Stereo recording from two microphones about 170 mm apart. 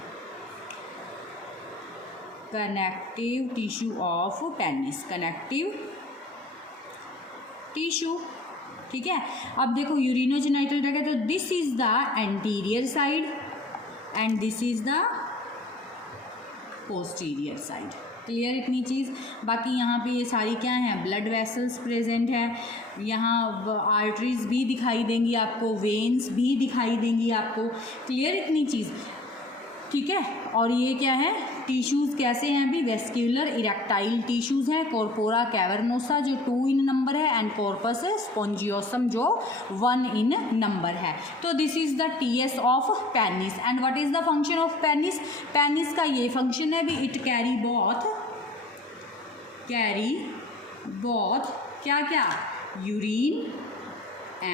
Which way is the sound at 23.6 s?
35° left (ahead or behind).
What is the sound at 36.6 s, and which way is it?
A woman's voice, 25° left (ahead or behind).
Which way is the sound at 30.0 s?
25° left (ahead or behind).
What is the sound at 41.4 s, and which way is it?
A woman's voice, 40° left (ahead or behind).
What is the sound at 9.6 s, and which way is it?
A woman's voice, 30° left (ahead or behind).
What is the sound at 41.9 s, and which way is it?
A woman's voice, 25° left (ahead or behind).